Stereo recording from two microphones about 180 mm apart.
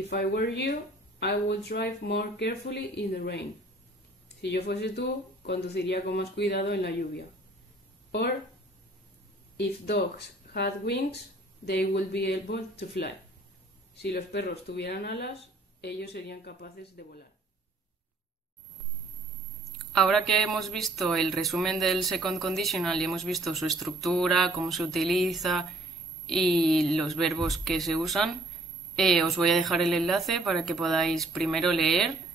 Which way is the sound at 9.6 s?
65° left (ahead or behind).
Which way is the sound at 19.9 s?
Centre (ahead or behind).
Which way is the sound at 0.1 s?
65° left (ahead or behind).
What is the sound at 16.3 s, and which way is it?
Speech, 65° left (ahead or behind).